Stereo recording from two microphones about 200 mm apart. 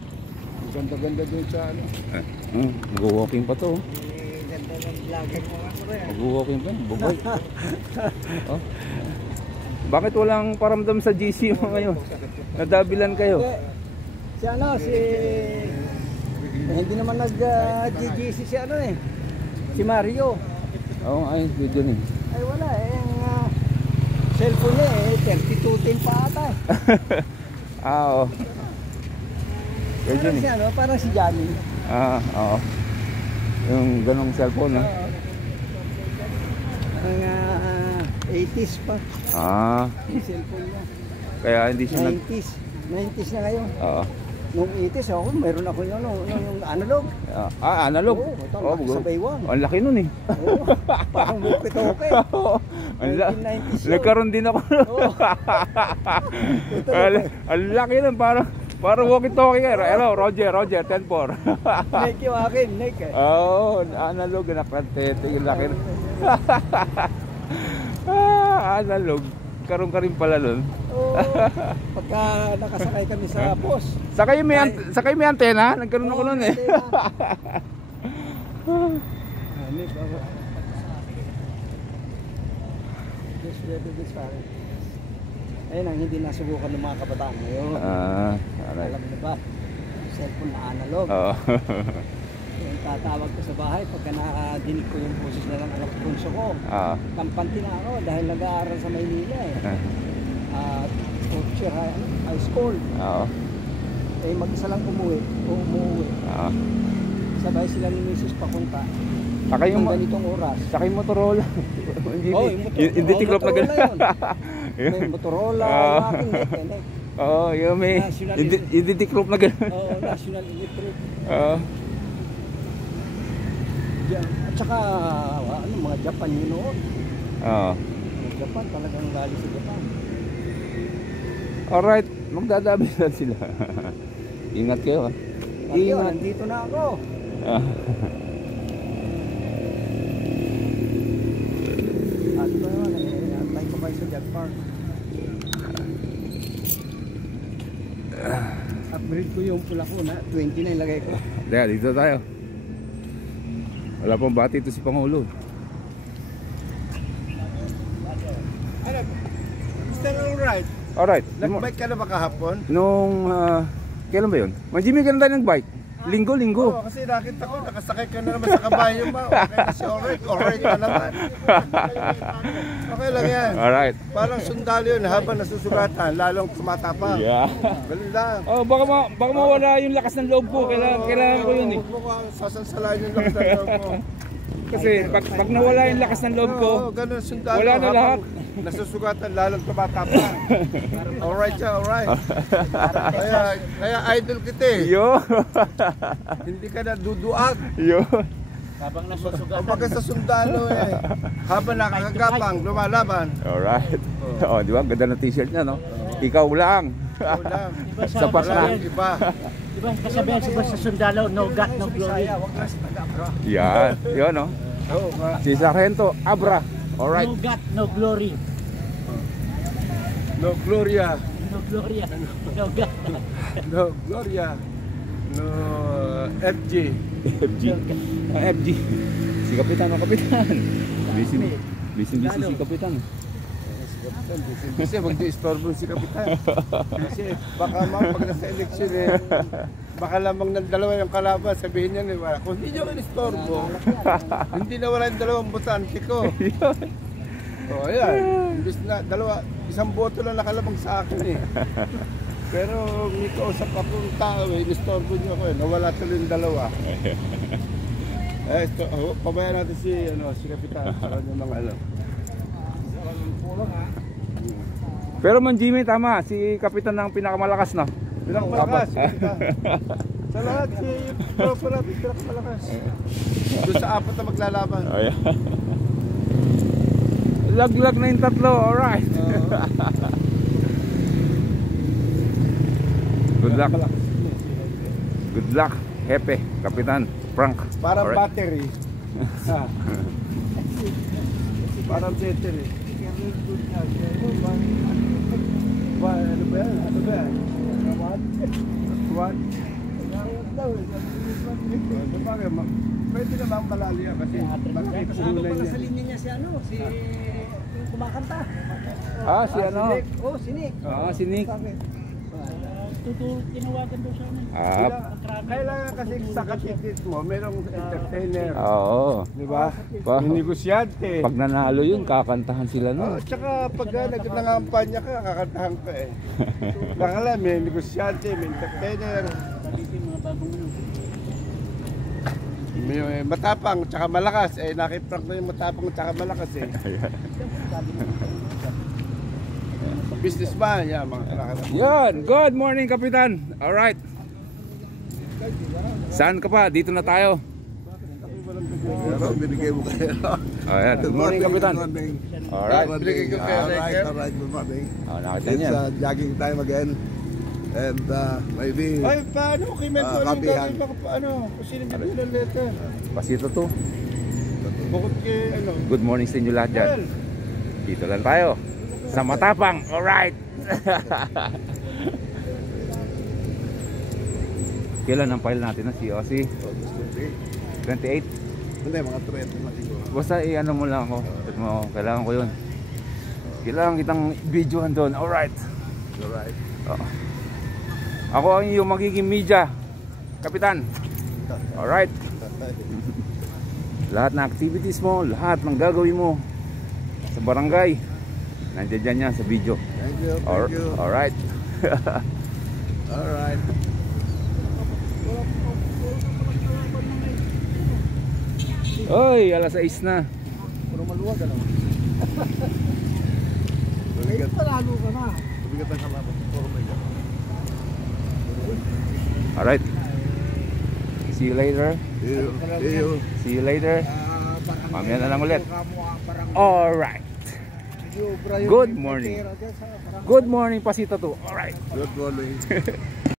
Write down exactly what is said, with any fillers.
Ganda-ganda dun sa ano. Eh, hmm, mag-walking pa to. Eh, ganda ng vlogger mo ako rin. Mag-walking pa, buboy. Oh. Bakit walang paramdam sa G C mo ngayon? Nadabilan kayo? Si ano, si... Eh, hindi naman nag-G G C uh, si ano eh. Si Mario. Oo, oh, ay, video eh. Ay wala eh. Ang uh, cellphone niya eh, thirty-two ten pa ata eh. Ah, oo. Parang si ano, parang si Johnny. Ah, oo. Yung ganong cellphone eh. Ang uh, eighties pa. Ah. Yung cellphone niya. Kaya hindi siya nag... nineties. nineties na ngayon. Oo. Nung eighties ako, meron ako yun, yung, yung analog. Ah, analog? Oo, ito, oh, sa Baywang. Ang laki nun eh. Oo, parang mukit-oke. nineteen nineties yun. Nagkaroon din ako. Ang laki nun, parang parang walkie-talkie kayo. Hello, Roger, Roger, ten four. Nike yung akin, Nike eh. Oo, analog, nakrantete, yung laki nun. Analog. Karoon ka rin pala nun. Oo, pagka nakasakay kami sa bus. Sakay may, an sakay may antena? Nagkaroon ako nun eh. Ayun ang hindi nasubukan ng mga kabataan ngayon. Ah, alam mo ba? Cellphone na analog. Oo. Yung tatawag ko sa bahay pagka nakadinig ko yung boses na lang anak punso ko. Ah. Kampante na ako dahil nag-aaral sa Maynila eh. Ah. At uh, high school. Oo. Eh mag-isa lang umuwi o umuwi. Oo. Sabay sila ni Missus papunta. Saka yung ganitong oras. Saka yung Motorola. Oh, yung Motorola. Hindi tiklop na gano'n. May Motorola. Oo, yung may hindi tiklop na gano'n. Oo, National Electric. Oo. At saka ano, mga Japan yun noon. Oo. Mga Japan, talagang lali sa Japan. Alright, magdadabilan sila. Ingat kayo ha. Ingat. Nandito na ako. Ah. At ba yun, eh, antay ko kayo sa Jet Park. Upgrade ko yung pula ko na, twenty na ilagay ko. Daya, dito tayo. Wala pong bati ito si Pangulo. Mister Alright. Alright. Nag-bike ka na ba kahapon? Nung, uh, kailan ba yun? Majimmy ka na tayo nag-bike. Linggo, linggo. Oo, kasi nakita ko, nakasakay ka na naman sa kabayo ba? Okay na si Alright, Alright ka naman. Okay lang yan. Alright. Parang sundalo yun, habang nasusulatan, lalong tumatapang. Yeah. Ganun lang. Oh, baka, ma baka mawala yung lakas ng loob ko, kailangan, kailangan ko yun eh. Huwag mo ka sasansalaan yung lakas ng loob mo. Kasi pag, pag nawala yung lakas ng loob ko, oh, ganun, sundalo, wala na lahat. Nasusugatan, lalong tumatapang. Alright siya, alright. Kaya, kaya idol kita eh. Yo. Hindi ka na duduag. Yo. Habang nasusugatan. Pagka sa sundalo eh. Habang nakakagapang, lumalaban. Alright. Oh, di ba? Ganda ng t-shirt niya, no? Ikaw lang. Ikaw lang. Sapat na. Iba. Diba? Kasabihan sa sundalo, no God, no glory. Yan. Yun, no? Si Sargento, Abra. Alright. No God, no glory. No Gloria. No Gloria. No God. No Gloria. No uh, F G. F G. Uh, F G. Si Kapitan o Kapitan. Busy, busy, busy si Kapitan. Kasi mag-istorbo si Kapitan. Kasi baka mga pag nasa eleksyon eh, baka lamang ng dalawa yung kalaban, sabihin niya nila, kung hindi nyo in-istorbo, hindi na wala yung dalawang botante ko. O ayan, imbis na dalawa, isang boto lang nakalabang sa akin eh. Pero may kausap akong tao eh, in-istorbo nyo ako eh, nawala tuloy yung dalawa. Eh, ito, oh, pabayaan natin si, ano, si Kapitan, para nyo mga alam. Pero man Jimmy, tama, si Kapitan ng pinakamalakas na. Pinakamalakas, si Kapitan. Sa lahat, si Proper natin pinakamalakas. Doon sa apat na maglalaban. Oh, yeah. Lag-lag na yung tatlo, alright. Uh, Good luck. Good luck, Hepe, Kapitan, Frank. Parang right. Battery. Parang battery. Ano ba yan? Ano ba yan? What? Pwede naman malali yan kasi kasama pala sa linya niya si ano, si kumakanta. Ah, si ano? Oh, si Nick. Ah, si Nick. Tinawagan daw siya. Ah. Kailangan kasi sa katitit mo, merong entertainer. Oo. Diba? Yung negosyante. Pag nanalo yun, kakantahan sila nun. Oh, tsaka pag nag-nangampanya ka, kakantahan ka eh. Nakala, may negosyante, may entertainer. May matapang, tsaka malakas. Eh, nakiprank na yung matapang, tsaka malakas eh. Businessman, yan, mga kalakaran. Yan, good morning, Kapitan. Alright. Saan ka pa? Dito na tayo. Binigay mo kayo. Oh, yan. Good morning, Kapitan. Alright. Binigay ko kayo. Alright, alright, good morning. Oh, nakita niya. It's uh, jogging time again. And uh, maybe... Ay, paano? Kay Mentor uh, yung gagawin baka paano? Kung sino bigyan ng letter? Pasito to. Bukod kay ano? Good morning sa inyo lahat dyan. Dito lang tayo. Sa Matapang, alright. Kailan ang file natin na si Ozzy? twenty-eight? Hindi, mga thirty na siguro. Basta i-ano mo lang ako. Mo, kailangan ko yun. Kailangan kitang videohan doon, alright. Alright. Oh. Ako ang yung magiging media, Kapitan. Alright. Lahat na activities mo, lahat ng gagawin mo sa barangay, nandiyan dyan yan sa video. Thank you, thank All, you. Alright. Alright. Oy, alas sais na. Puro maluwag ano? Ay, palalo ka na. Bigat ang kalaban. Puro may gano'n. Alright. See you later. See you. See you, See you later. Mamaya na lang ulit. Alright. Good morning. Good morning, Pasito to. Alright. Good morning.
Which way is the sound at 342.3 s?
35° right (ahead or behind).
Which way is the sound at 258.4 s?
35° left (ahead or behind).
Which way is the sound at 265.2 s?
25° right (ahead or behind).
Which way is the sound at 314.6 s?
45° right (ahead or behind).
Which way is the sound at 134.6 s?
25° left (ahead or behind).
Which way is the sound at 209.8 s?
25° right (ahead or behind).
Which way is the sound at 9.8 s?
15° left (ahead or behind).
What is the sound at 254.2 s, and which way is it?
Speech, 25° left (ahead or behind).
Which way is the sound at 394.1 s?
15° right (ahead or behind).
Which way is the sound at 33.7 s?
25° left (ahead or behind).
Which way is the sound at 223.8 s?
10° left (ahead or behind).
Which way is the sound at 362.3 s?
30° left (ahead or behind).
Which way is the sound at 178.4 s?
30° right (ahead or behind).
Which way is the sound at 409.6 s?
55° right (ahead or behind).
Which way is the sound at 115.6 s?
10° left (ahead or behind).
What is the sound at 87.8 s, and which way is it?
Speech, 15° left (ahead or behind).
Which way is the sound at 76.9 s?
35° left (ahead or behind).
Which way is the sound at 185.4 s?
45° right (ahead or behind).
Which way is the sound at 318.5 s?
20° right (ahead or behind).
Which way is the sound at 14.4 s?
15° right (ahead or behind).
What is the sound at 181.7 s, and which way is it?
A man's voice, 30° right (ahead or behind).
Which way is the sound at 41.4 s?
10° left (ahead or behind).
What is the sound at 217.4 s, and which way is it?
Speech, 30° right (ahead or behind).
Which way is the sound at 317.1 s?
5° right (ahead or behind).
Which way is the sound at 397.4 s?
15° right (ahead or behind).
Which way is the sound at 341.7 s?
25° right (ahead or behind).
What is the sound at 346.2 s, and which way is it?
Speech, 55° right (ahead or behind).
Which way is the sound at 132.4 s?
20° left (ahead or behind).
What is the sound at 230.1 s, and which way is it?
Speech, 40° right (ahead or behind).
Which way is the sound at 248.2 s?
Centre (ahead or behind).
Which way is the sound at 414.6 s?
25° left (ahead or behind).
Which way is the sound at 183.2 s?
45° right (ahead or behind).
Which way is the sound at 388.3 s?
10° right (ahead or behind).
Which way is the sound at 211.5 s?
10° right (ahead or behind).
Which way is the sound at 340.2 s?
5° right (ahead or behind).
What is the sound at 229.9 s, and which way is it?
Speech, 60° right (ahead or behind).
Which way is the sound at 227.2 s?
25° right (ahead or behind).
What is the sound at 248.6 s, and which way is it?
Speech, 15° left (ahead or behind).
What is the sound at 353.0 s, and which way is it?
Speech, 55° left (ahead or behind).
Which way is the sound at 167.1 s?
10° left (ahead or behind).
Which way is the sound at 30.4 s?
60° right (ahead or behind).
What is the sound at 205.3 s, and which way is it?
Speech, 20° right (ahead or behind).